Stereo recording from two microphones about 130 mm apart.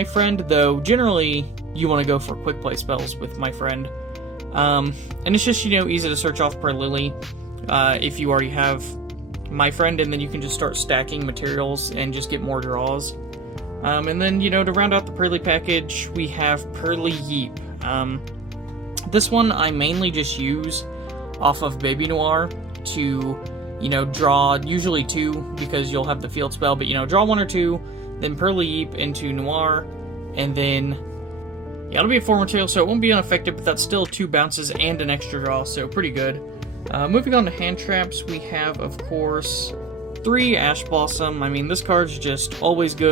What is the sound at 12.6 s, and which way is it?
Speech, 60° right (ahead or behind).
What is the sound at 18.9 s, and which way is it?
Speech, 55° right (ahead or behind).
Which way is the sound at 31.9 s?
75° right (ahead or behind).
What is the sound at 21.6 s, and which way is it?
Speech, 40° right (ahead or behind).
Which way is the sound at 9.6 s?
75° right (ahead or behind).